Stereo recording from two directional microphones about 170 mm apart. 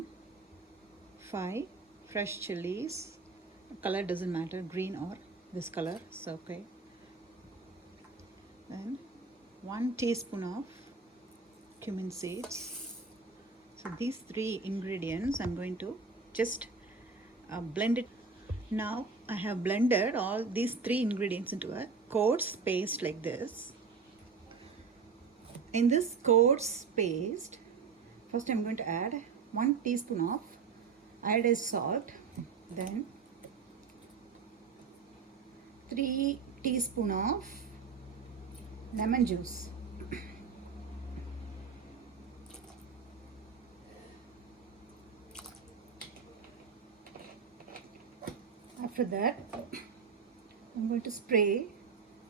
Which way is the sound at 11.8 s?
15° right (ahead or behind).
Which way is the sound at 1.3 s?
15° right (ahead or behind).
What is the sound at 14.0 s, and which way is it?
Speech, 15° right (ahead or behind).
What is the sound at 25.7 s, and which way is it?
A woman's voice, 40° right (ahead or behind).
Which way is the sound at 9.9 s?
15° right (ahead or behind).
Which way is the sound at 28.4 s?
45° right (ahead or behind).